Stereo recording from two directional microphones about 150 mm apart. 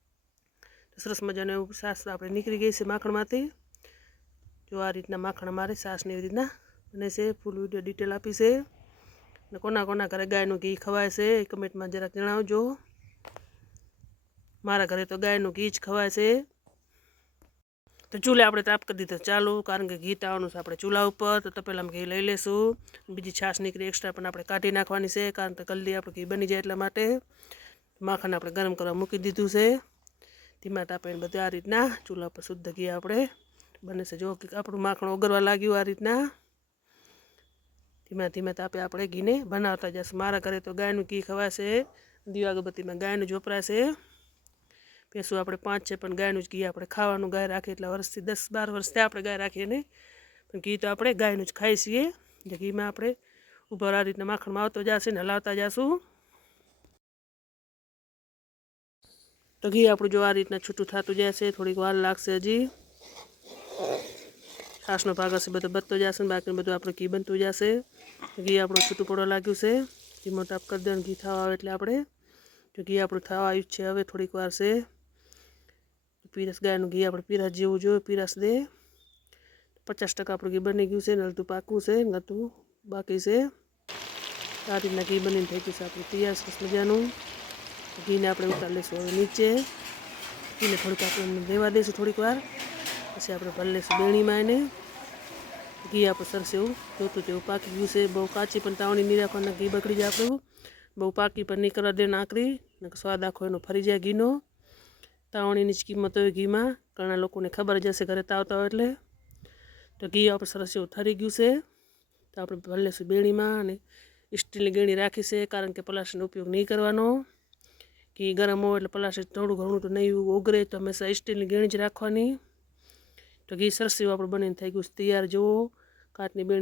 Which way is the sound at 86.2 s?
20° left (ahead or behind).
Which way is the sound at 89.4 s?
20° left (ahead or behind).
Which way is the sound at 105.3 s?
15° left (ahead or behind).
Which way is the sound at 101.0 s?
15° left (ahead or behind).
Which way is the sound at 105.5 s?
15° left (ahead or behind).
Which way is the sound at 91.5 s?
20° left (ahead or behind).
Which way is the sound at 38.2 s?
15° left (ahead or behind).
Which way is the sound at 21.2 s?
10° left (ahead or behind).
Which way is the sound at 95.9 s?
15° left (ahead or behind).